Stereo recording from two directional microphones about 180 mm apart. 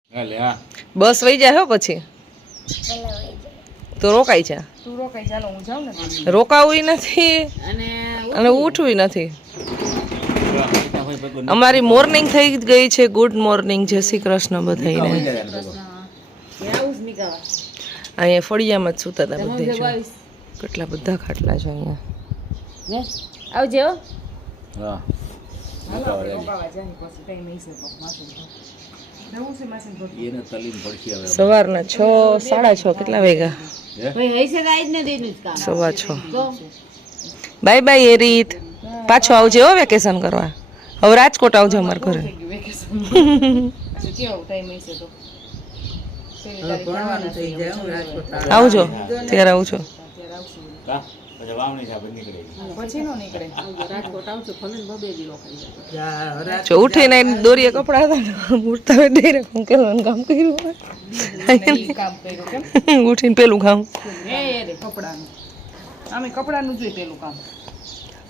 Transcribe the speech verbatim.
હાલે હા બસ વઈ જાય હો પછી તો રોકાઈ જા તું રોકાઈ ચાલો હું જાઉં ને રોકાવું નથી અને અને ઉઠવું નથી અમારી મોર્નિંગ થઈ ગઈ છે ગુડ મોર્નિંગ જય શ્રી કૃષ્ણ બધાઈને અહીંયા ફળિયામાં જ સૂતા હતા બધે જો કેટલા બધા ખાટલા છે અહીંયા આવજો હા સવારના છ સાડા છ કેટલા વાગ્યા સવા છ બાય બાય એ રીત પાછો આવજે હો વેકેશન કરવા હવે રાજકોટ આવજો અમારા ઘરે આવજો ત્યારે આવજો ઉઠીને દોરીએ કપડા હતા ઉઠતા ઉકેલવાનું કામ કર્યું ઉઠીને પેલું કામ કપડાનું કપડાનું જોઈ પેલું કામ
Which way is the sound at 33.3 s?
5° right (ahead or behind).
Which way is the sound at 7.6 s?
60° right (ahead or behind).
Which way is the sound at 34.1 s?
35° right (ahead or behind).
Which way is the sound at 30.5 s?
25° left (ahead or behind).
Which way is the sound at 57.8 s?
15° right (ahead or behind).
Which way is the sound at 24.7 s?
25° right (ahead or behind).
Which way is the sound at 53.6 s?
40° left (ahead or behind).